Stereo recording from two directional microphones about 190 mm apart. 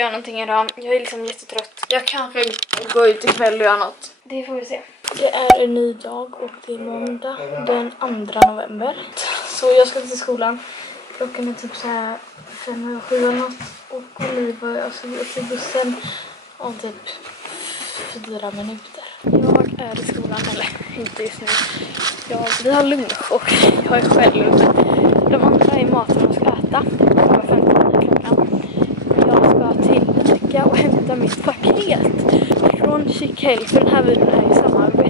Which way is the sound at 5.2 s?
25° left (ahead or behind).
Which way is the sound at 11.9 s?
30° left (ahead or behind).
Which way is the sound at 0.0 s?
Centre (ahead or behind).